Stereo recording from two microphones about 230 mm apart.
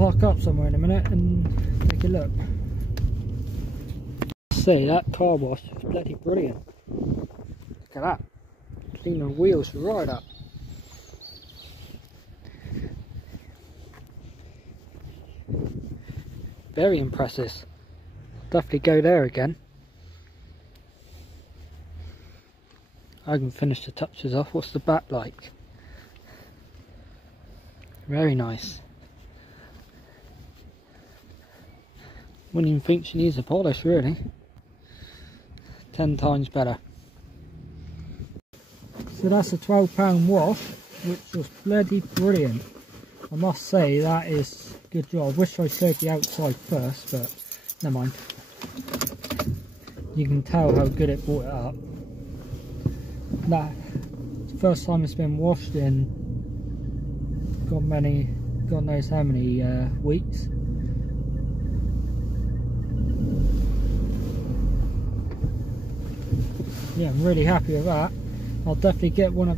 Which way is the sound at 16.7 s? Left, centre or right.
Left.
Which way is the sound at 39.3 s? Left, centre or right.
Centre.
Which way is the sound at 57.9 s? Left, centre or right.
Centre.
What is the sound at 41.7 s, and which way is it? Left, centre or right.
Speech, centre.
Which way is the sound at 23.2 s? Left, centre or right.
Left.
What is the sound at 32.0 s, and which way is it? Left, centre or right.
Speech, left.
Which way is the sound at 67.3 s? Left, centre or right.
Centre.